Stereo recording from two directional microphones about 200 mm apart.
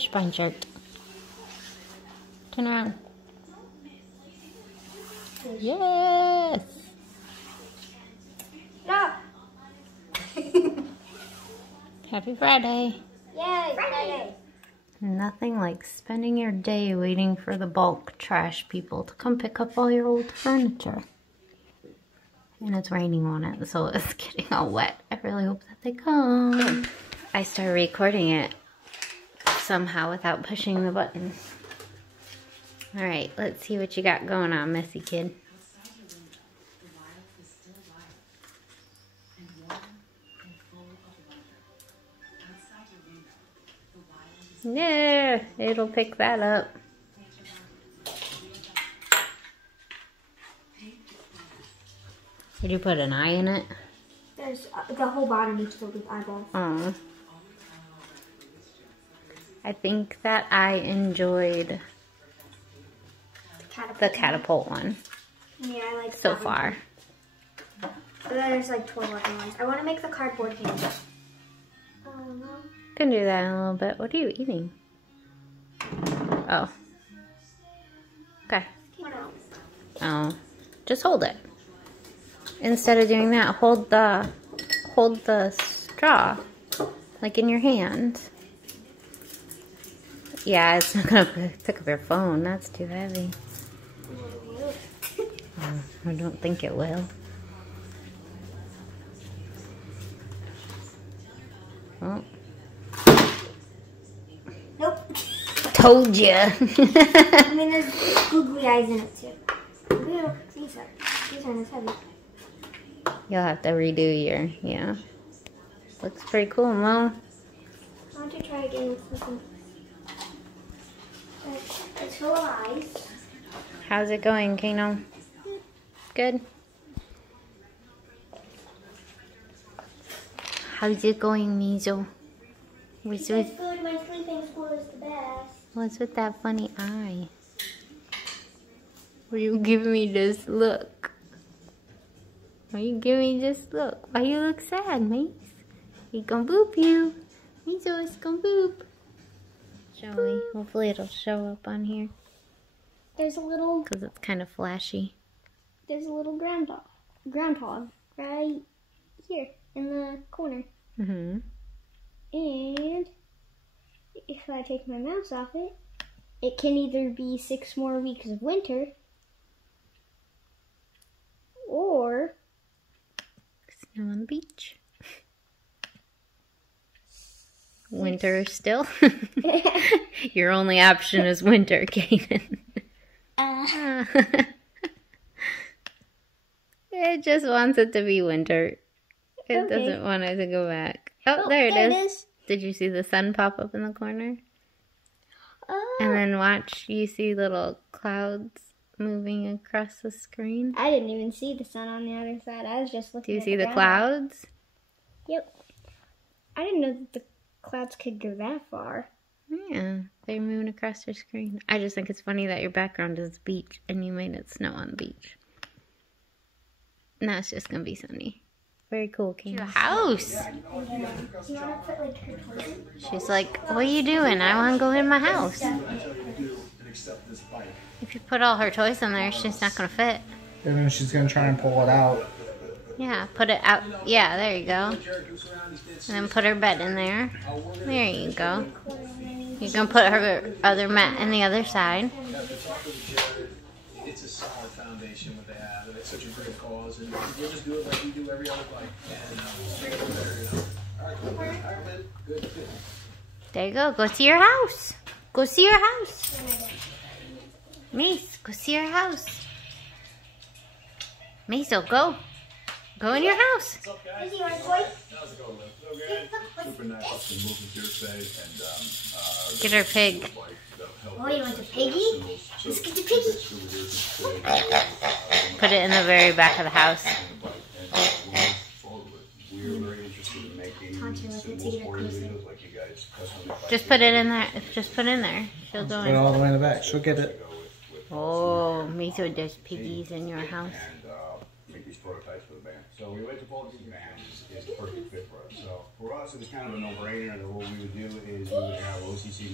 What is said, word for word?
Sponge out. Turn around. Yes! No! Happy Friday! Yay! Friday! Nothing like spending your day waiting for the bulk trash people to come pick up all your old furniture. And it's raining on it, so it's getting all wet. I really hope that they come. I started recording it somehow without pushing the button. Alright, let's see what you got going on, messy kid. Yeah, it'll pick that up. Did you put an eye in it? There's uh, the whole bottom is filled with eyeballs. Oh. I think that I enjoyed the catapult, the catapult one. Yeah, I like so far. One. So there's like twelve other ones. I want to make the cardboard hand. Um, Can do that in a little bit. What are you eating? Oh. Okay. Oh. Just hold it. Instead of doing that, hold the hold the straw like in your hand. Yeah, it's not gonna pick up your phone. That's too heavy. Oh, I don't think it will. Oh. Nope. Told ya. I mean, there's googly eyes in it too. These are these aren't as heavy. You'll have to redo your, yeah. Looks pretty cool, Mo. I want to try again with something. It's full of eyes. How's it going, Kano? Good? How's it going, Mizo? What's with, it's good. My sleeping school is the best. What's with that funny eye? Will you give me this look? Why you give me this look? Why you look sad, Mace? He gonna boop you. Mizo is gonna boop. Shall we? Hopefully it'll show up on here. There's a little... Because it's kind of flashy. There's a little groundhog. Groundhog right here in the corner. Mm-hmm. And if I take my mouse off it, it can either be six more weeks of winter or... Snow on the beach. Winter still? Your only option is winter, Kaden. Uh. It just wants it to be winter. It okay. doesn't want it to go back. Oh, oh there, it, there is. it is. Did you see the sun pop up in the corner? Oh. And then watch, you see little clouds moving across the screen. I didn't even see the sun on the other side. I was just looking at the Do you see the, the clouds? Yep. I didn't know that the clouds could go that far. Yeah, they're moving across your screen. I just think it's funny that your background is beach and you made it snow on the beach. Now it's just going to be sunny. Very cool, King. Your house. She's like, what are you doing? I want to go in my house. If you put all her toys in there, she's not going to fit. And then she's going to try and pull it out. Yeah, put it out. Yeah, there you go. And then put her bed in there. There you go. You're going to put her other mat in the other side. It's a solid foundation what they have, and it's such a great cause, and we'll just do it like we do every other bike, and uh, make it better, you know. All right, good, all right, man. Good, good. There you go. Go see your house. Go see your house. Mace, go see your house. Mace, go. Go in your house. What's up, guys? How's it going, Liv? So good. Super nice. And moving here today, and um, uh, get our pig. Oh, you want the piggy? Let's get the piggy. Put it in the very back of the house. We're very interested in making symbols for you, like you guys. Just put it in there. Just put it in there. She'll go in. Put it all the way in the back. She'll get it. Oh, Mizo does piggies in your house. Make these prototypes for the band. So we went to Paul Is the perfect fit for us. So for us, it was kind of a no-brainer. And what we would do is we would have O C C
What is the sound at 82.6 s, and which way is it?
Speech, 10° left (ahead or behind).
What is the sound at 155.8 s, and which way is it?
A woman's voice, 20° left (ahead or behind).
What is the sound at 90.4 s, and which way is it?
Speech, 10° left (ahead or behind).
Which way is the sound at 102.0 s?
5° left (ahead or behind).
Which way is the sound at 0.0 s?
30° left (ahead or behind).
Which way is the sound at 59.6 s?
10° left (ahead or behind).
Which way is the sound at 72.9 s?
10° left (ahead or behind).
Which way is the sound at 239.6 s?
5° left (ahead or behind).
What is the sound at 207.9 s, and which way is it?
Speech, 5° left (ahead or behind).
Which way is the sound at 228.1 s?
Centre (ahead or behind).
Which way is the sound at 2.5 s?
25° left (ahead or behind).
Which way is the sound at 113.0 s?
15° left (ahead or behind).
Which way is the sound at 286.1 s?
50° right (ahead or behind).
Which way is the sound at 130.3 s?
Centre (ahead or behind).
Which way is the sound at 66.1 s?
10° left (ahead or behind).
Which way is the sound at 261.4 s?
Centre (ahead or behind).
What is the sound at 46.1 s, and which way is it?
A woman's voice, 10° left (ahead or behind).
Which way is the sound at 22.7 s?
5° left (ahead or behind).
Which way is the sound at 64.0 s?
10° left (ahead or behind).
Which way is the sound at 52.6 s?
25° left (ahead or behind).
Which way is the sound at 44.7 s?
10° left (ahead or behind).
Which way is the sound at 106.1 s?
15° left (ahead or behind).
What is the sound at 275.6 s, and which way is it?
Speech, 5° left (ahead or behind).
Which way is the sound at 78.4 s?
10° left (ahead or behind).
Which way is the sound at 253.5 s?
5° left (ahead or behind).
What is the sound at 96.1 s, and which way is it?
Speech, 5° left (ahead or behind).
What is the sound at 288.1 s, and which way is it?
Speech, 10° left (ahead or behind).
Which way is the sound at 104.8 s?
20° left (ahead or behind).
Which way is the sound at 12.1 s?
25° left (ahead or behind).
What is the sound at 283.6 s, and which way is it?
Speech, 5° left (ahead or behind).